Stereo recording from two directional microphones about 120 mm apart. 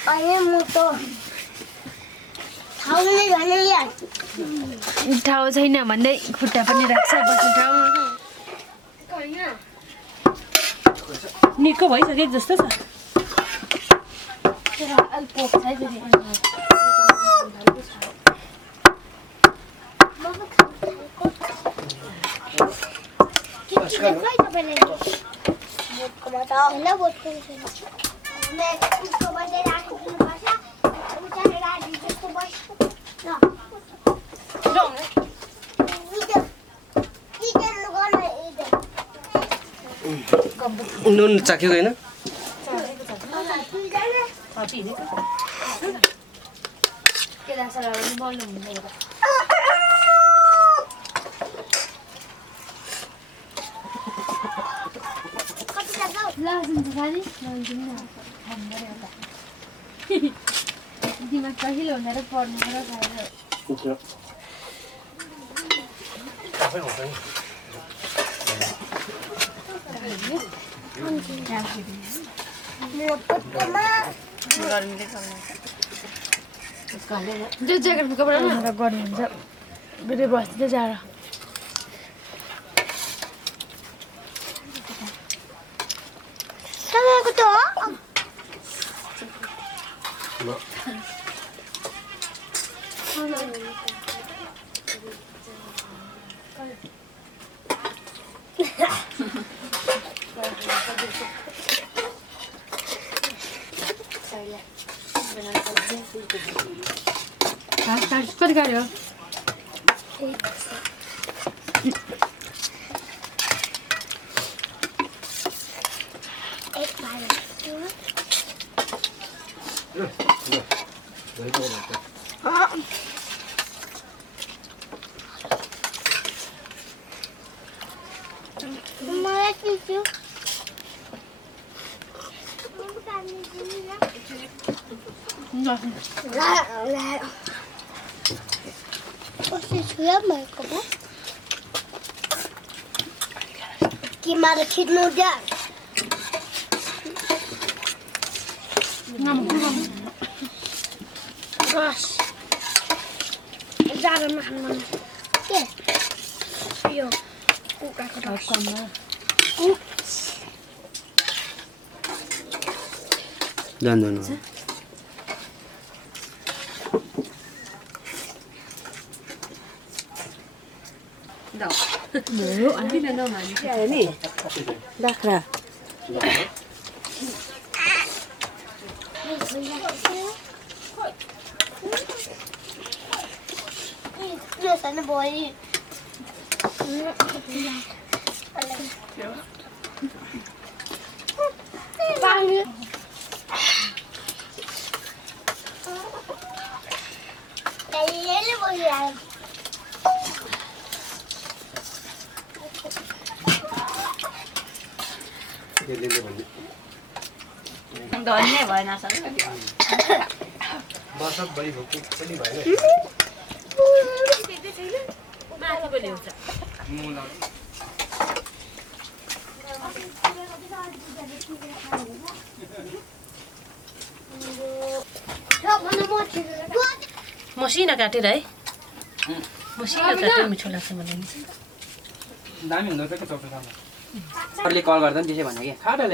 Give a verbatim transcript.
आणि तो ठाउँले भने या ठाउँ छैन भन्दै खुट्टा पनि राख्छ बस्ने ठाउँ निको भइसक्यो जस्तो छ नुन चाख्यो हैन दिमाग कहिले हुँदा र पढ्नु र खाएर काफे हुन्छ नि जो ज्याकेट कपडा लगाएर गर्नु हुन्छ बेरे बस्दै जाडो सबैको त कति गर्यो मलाई के थियो ला ला What's your makeup? Keep my kid no down. Gosh. Is that a man? Yes. Yo. Oh, I got some. Oops. No, no, no. No, ani na naman. Kaya ni. Dakra. Yes, ano boy. Bang. Kaya boy yan. धन्य भएन sir बसत बढी भोक पनि भएन माथि पनि हुन्छ मुला मसिना काटेर है मसिना काटेर मिठो लाग्छ मलाई दामी हुँदो रहेछ के चौका खाना अरूले कल गर्दा नि त्यसै भन्यो के खाटाले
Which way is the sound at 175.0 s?
5° right (ahead or behind).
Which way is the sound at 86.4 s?
5° right (ahead or behind).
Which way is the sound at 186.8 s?
30° left (ahead or behind).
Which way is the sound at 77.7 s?
35° left (ahead or behind).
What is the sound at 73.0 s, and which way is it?
Speech, 15° left (ahead or behind).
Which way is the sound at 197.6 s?
Centre (ahead or behind).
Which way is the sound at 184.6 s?
10° left (ahead or behind).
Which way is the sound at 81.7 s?
5° left (ahead or behind).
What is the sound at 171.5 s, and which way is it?
Speech, 5° right (ahead or behind).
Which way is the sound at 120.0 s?
30° right (ahead or behind).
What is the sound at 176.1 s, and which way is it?
Speech, 5° left (ahead or behind).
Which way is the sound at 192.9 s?
Centre (ahead or behind).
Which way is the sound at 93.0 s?
Centre (ahead or behind).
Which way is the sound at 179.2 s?
5° right (ahead or behind).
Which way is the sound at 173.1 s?
5° right (ahead or behind).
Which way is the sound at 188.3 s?
10° left (ahead or behind).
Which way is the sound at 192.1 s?
20° left (ahead or behind).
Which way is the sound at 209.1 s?
10° left (ahead or behind).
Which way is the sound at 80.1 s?
Centre (ahead or behind).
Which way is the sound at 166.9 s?
20° left (ahead or behind).